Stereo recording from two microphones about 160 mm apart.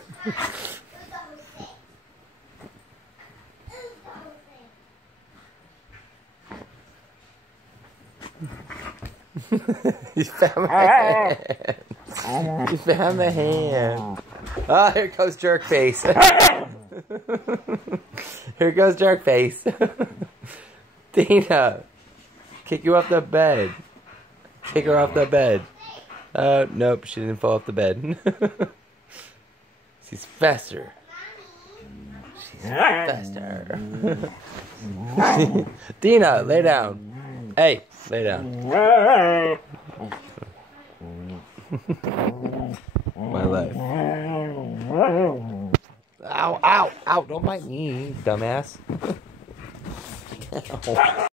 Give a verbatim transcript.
You found my hand. You found my hand. Oh, here goes jerk face. Here goes jerk face. Dina, kick you off the bed. Kick her off the bed. Uh, nope, she didn't fall off the bed. She's faster. She's faster. Dina, lay down. Hey, lay down. My life. Ow, ow, ow, don't bite me, dumbass. Ow.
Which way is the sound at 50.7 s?
10° right (ahead or behind).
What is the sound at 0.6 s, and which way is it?
Dog, 15° right (ahead or behind).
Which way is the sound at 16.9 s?
15° right (ahead or behind).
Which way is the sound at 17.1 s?
15° right (ahead or behind).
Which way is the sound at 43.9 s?
35° left (ahead or behind).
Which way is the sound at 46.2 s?
15° right (ahead or behind).